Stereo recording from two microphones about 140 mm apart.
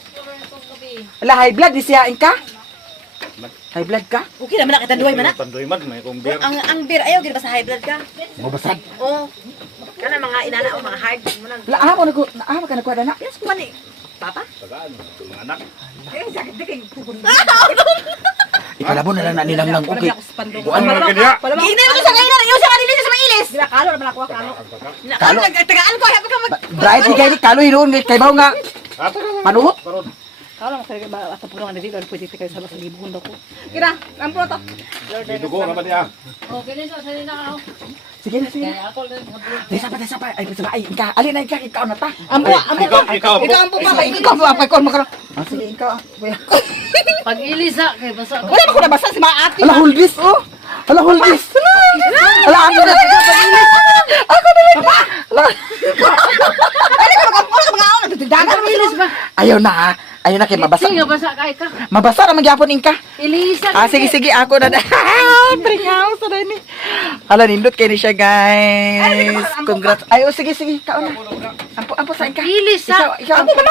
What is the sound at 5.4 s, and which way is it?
Speech, 15° left (ahead or behind).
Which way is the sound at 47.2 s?
5° right (ahead or behind).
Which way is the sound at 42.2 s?
40° left (ahead or behind).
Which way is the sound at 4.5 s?
60° left (ahead or behind).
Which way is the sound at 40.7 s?
25° right (ahead or behind).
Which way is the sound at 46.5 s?
70° left (ahead or behind).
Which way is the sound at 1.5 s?
15° right (ahead or behind).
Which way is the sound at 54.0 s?
10° left (ahead or behind).